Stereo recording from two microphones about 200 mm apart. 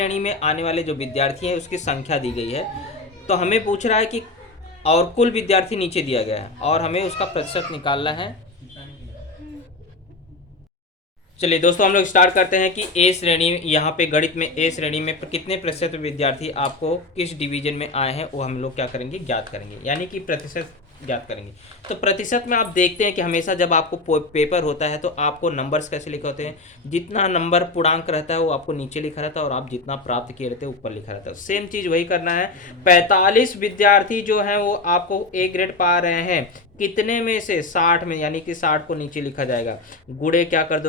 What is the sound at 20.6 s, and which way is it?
Speech, 45° left (ahead or behind).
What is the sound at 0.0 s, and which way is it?
Speech, 35° left (ahead or behind).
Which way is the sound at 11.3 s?
35° left (ahead or behind).